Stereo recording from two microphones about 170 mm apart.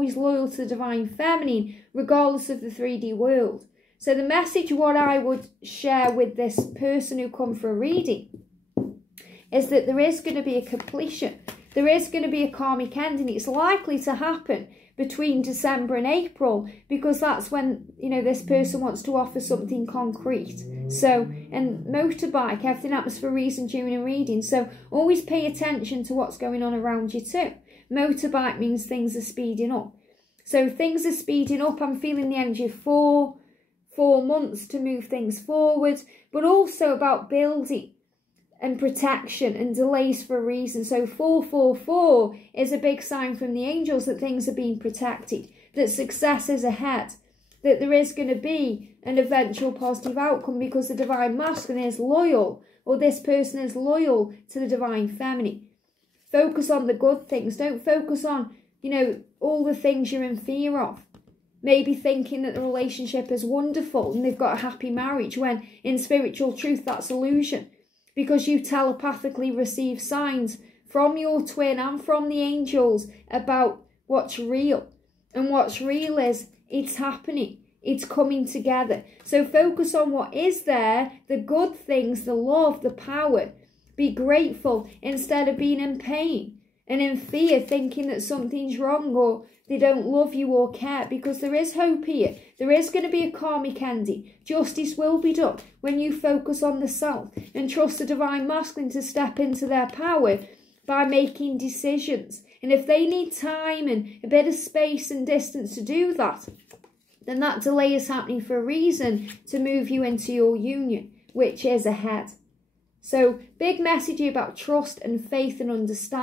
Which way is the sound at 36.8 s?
10° right (ahead or behind).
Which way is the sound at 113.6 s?
5° right (ahead or behind).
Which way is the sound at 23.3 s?
5° right (ahead or behind).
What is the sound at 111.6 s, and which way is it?
A woman's voice, 15° left (ahead or behind).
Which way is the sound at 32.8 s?
10° left (ahead or behind).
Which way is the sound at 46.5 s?
5° right (ahead or behind).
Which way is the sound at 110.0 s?
5° right (ahead or behind).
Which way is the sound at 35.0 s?
10° left (ahead or behind).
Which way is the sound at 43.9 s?
15° left (ahead or behind).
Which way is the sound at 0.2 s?
5° right (ahead or behind).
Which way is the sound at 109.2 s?
15° left (ahead or behind).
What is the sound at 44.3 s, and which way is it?
A woman's voice, centre (ahead or behind).